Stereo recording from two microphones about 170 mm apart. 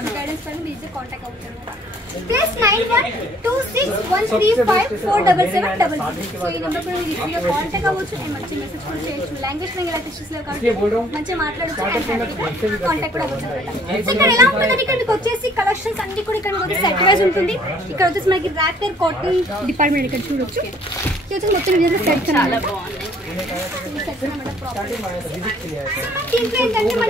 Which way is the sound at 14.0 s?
20° right (ahead or behind).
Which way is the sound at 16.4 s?
25° left (ahead or behind).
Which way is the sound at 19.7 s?
50° right (ahead or behind).